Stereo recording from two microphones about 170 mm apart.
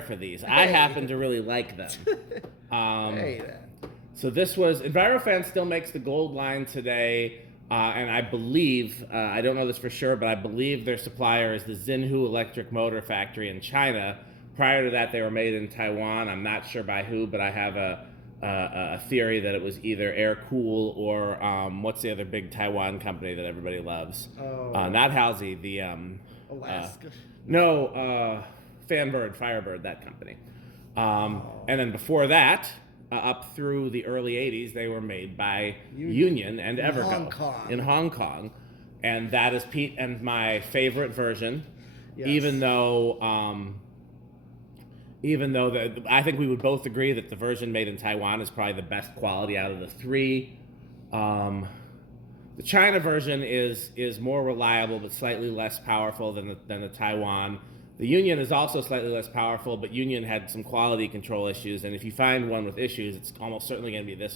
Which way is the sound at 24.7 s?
45° right (ahead or behind).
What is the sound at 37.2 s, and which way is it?
A man's voice, 75° left (ahead or behind).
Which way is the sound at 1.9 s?
75° left (ahead or behind).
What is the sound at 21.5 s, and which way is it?
Speech, 50° right (ahead or behind).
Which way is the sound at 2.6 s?
50° right (ahead or behind).